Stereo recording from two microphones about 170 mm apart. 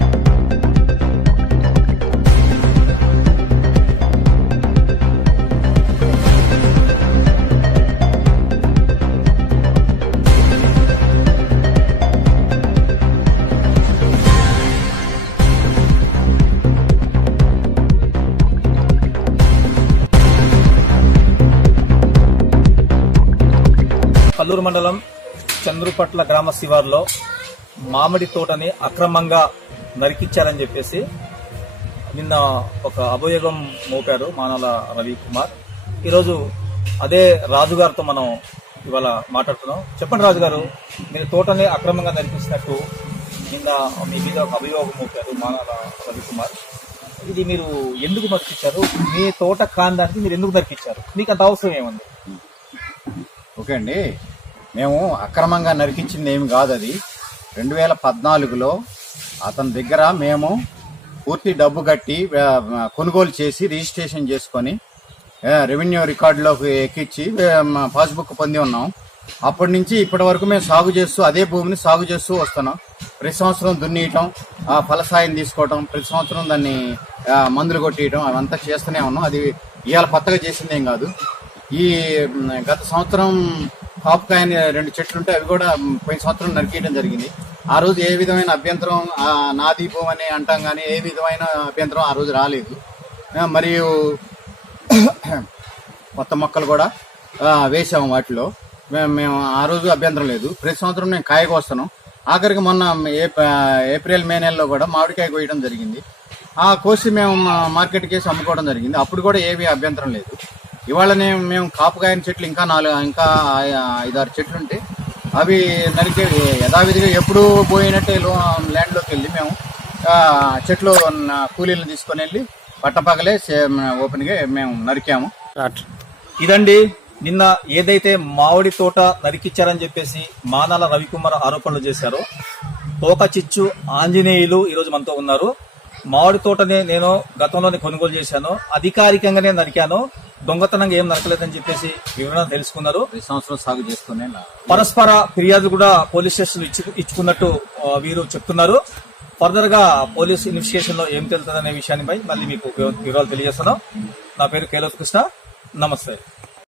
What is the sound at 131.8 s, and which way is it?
Speech, 50° left (ahead or behind).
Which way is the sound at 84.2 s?
35° left (ahead or behind).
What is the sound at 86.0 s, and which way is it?
Speech, 35° left (ahead or behind).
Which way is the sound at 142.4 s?
50° left (ahead or behind).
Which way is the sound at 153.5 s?
20° left (ahead or behind).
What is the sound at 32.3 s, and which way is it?
A man's voice, 15° left (ahead or behind).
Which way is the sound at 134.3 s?
50° left (ahead or behind).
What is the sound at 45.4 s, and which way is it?
Speech, 15° left (ahead or behind).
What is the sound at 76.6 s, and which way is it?
A man's voice, centre (ahead or behind).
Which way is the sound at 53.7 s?
35° left (ahead or behind).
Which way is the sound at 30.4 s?
50° left (ahead or behind).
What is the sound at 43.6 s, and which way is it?
A man's voice, 15° left (ahead or behind).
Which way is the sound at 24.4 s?
15° left (ahead or behind).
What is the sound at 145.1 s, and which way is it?
Speech, 50° left (ahead or behind).